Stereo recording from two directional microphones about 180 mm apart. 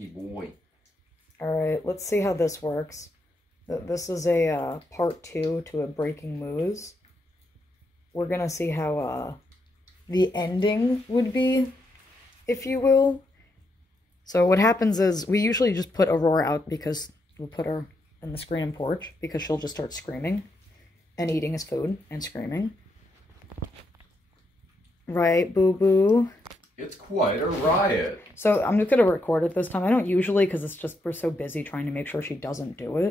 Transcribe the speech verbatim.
boy. All right, let's see how this works. This is a uh, part two to a Breaking Moose. We're gonna see how uh, the ending would be, if you will. So what happens is, we usually just put Aurora out because we'll put her in the screen and porch because she'll just start screaming and eating his food and screaming. Right, boo-boo? It's quite a riot. So I'm just going to record it this time. I don't usually because it's just we're so busy trying to make sure she doesn't do it.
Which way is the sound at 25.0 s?
15° left (ahead or behind).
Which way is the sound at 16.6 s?
20° left (ahead or behind).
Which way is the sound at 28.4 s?
15° left (ahead or behind).